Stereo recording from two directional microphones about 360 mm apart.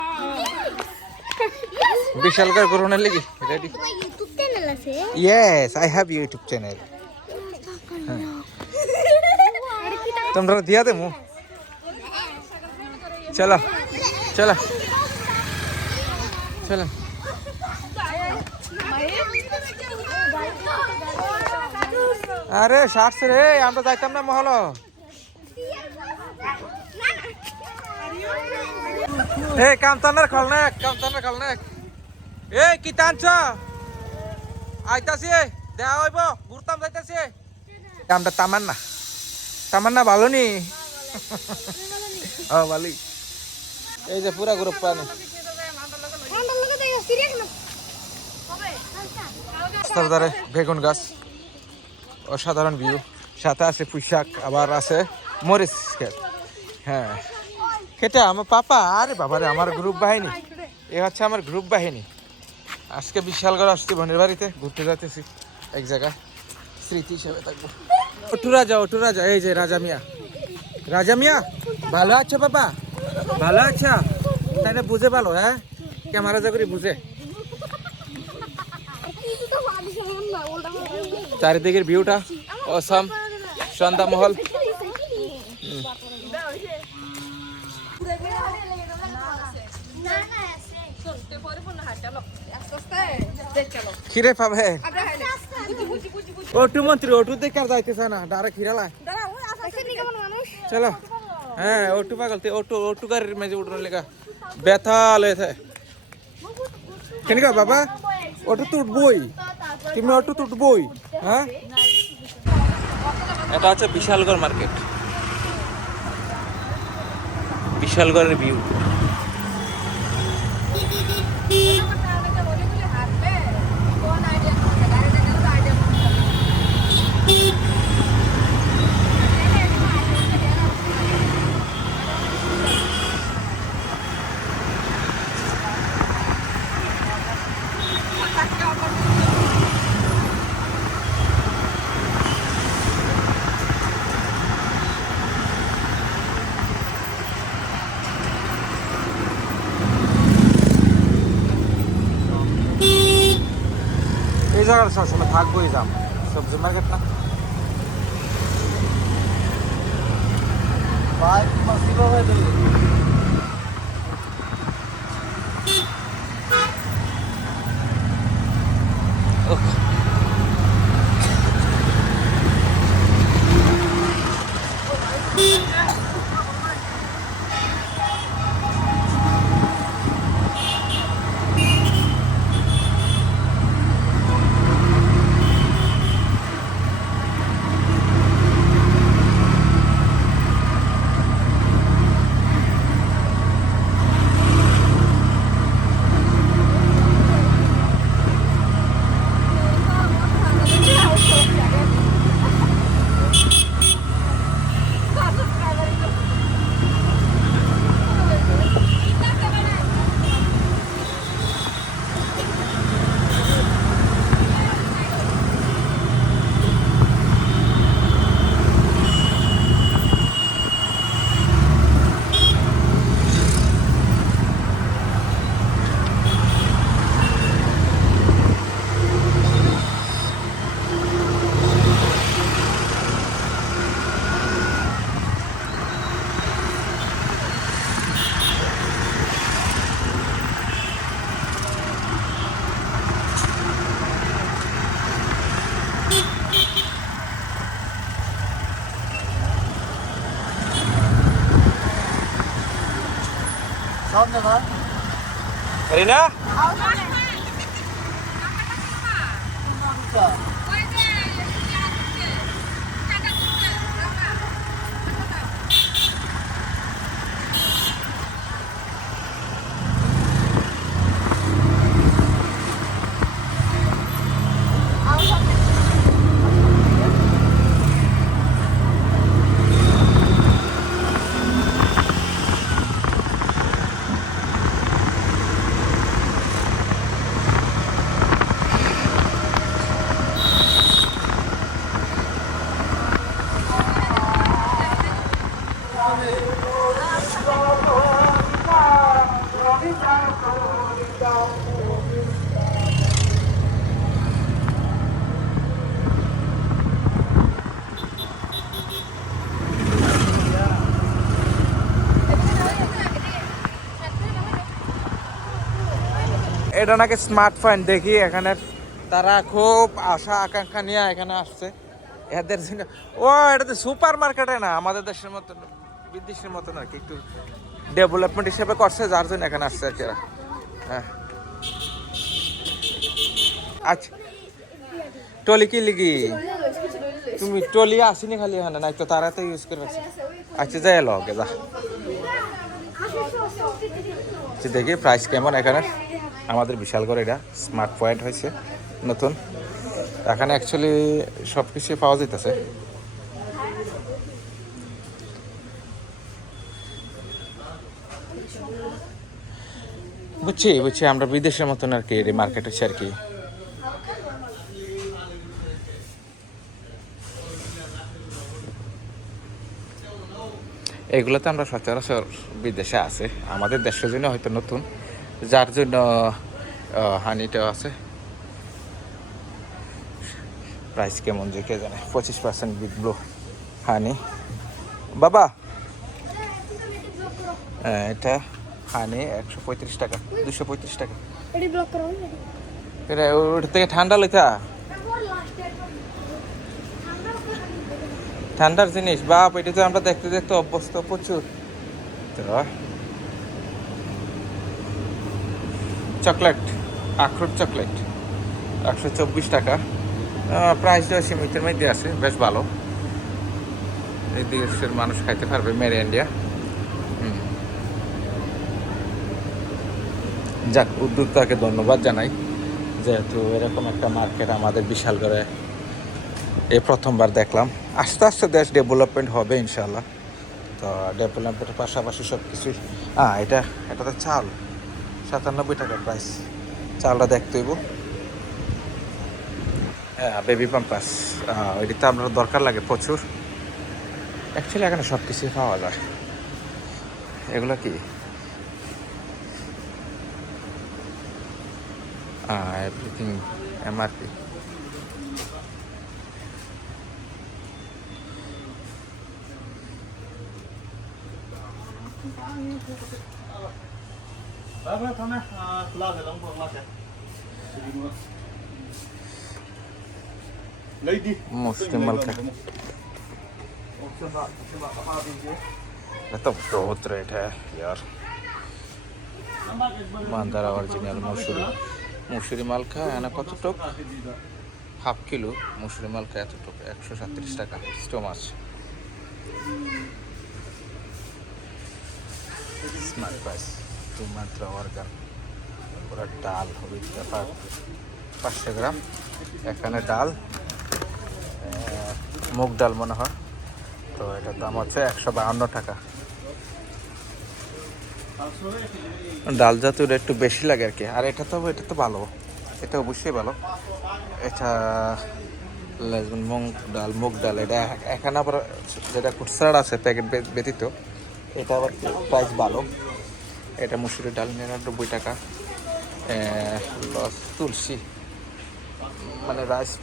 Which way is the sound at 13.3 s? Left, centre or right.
Centre.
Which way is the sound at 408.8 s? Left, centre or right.
Centre.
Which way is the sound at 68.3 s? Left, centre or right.
Centre.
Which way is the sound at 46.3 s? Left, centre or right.
Centre.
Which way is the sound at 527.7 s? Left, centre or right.
Centre.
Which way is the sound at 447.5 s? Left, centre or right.
Centre.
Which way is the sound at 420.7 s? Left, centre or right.
Centre.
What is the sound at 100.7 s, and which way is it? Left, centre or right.
Speech, centre.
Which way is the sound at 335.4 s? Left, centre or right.
Centre.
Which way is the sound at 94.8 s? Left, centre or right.
Left.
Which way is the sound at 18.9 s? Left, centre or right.
Left.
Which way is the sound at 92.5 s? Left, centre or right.
Left.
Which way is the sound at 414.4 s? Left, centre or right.
Centre.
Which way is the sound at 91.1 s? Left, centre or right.
Centre.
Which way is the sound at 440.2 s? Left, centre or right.
Centre.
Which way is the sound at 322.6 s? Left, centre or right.
Centre.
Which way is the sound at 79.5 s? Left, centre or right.
Centre.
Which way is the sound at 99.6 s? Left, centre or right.
Centre.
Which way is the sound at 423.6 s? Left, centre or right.
Centre.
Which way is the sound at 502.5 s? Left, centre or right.
Centre.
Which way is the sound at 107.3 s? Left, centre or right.
Centre.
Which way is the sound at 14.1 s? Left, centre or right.
Left.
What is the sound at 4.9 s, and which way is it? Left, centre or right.
Speech, centre.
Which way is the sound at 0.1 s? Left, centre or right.
Centre.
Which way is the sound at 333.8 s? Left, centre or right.
Centre.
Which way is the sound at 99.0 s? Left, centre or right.
Centre.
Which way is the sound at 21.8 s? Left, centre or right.
Centre.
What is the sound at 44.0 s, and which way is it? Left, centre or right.
Speech, centre.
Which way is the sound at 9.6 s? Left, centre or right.
Centre.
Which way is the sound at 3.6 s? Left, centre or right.
Centre.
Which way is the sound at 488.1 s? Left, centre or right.
Centre.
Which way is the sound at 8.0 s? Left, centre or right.
Centre.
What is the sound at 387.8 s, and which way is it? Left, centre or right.
Speech, centre.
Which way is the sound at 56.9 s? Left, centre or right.
Centre.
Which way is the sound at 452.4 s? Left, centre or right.
Centre.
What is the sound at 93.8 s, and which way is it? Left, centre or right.
Speech, centre.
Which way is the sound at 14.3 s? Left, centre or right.
Centre.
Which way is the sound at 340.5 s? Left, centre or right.
Centre.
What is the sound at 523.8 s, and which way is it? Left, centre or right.
Speech, centre.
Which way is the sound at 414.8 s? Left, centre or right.
Centre.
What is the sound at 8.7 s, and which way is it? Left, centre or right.
Giggle, left.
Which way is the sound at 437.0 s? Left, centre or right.
Centre.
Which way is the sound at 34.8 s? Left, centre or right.
Centre.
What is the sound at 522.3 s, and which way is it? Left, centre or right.
Speech, centre.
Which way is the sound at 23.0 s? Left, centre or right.
Centre.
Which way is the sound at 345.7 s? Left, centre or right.
Centre.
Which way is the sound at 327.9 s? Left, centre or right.
Centre.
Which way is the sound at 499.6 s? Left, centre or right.
Centre.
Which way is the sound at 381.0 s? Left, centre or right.
Centre.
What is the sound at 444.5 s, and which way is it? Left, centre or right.
Speech, centre.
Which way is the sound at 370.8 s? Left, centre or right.
Centre.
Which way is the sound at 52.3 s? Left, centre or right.
Centre.